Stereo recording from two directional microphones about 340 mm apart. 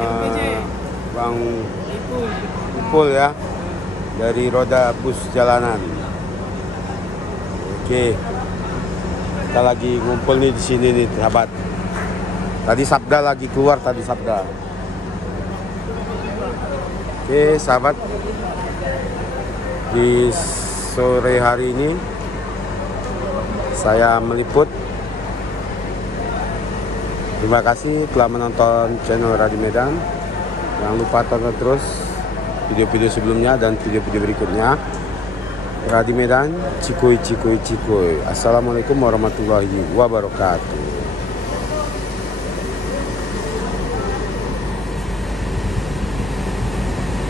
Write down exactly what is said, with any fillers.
Uh, Bang Ipul ya, dari Roda Bus Jalanan. Oke, kita lagi ngumpul nih di sini nih, sahabat. Tadi Sabda lagi keluar tadi Sabda. Oke, sahabat. Di sore hari ini saya meliput. Terima kasih telah menonton channel Radio Medan. Jangan lupa tonton terus video-video sebelumnya dan video-video berikutnya. Radio Medan, Cikuy, Cikuy, Cikuy. Assalamualaikum warahmatullahi wabarakatuh.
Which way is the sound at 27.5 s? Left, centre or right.
Centre.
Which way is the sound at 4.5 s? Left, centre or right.
Centre.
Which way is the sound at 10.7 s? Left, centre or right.
Left.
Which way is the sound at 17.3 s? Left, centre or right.
Centre.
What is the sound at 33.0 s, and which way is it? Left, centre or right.
Speech, centre.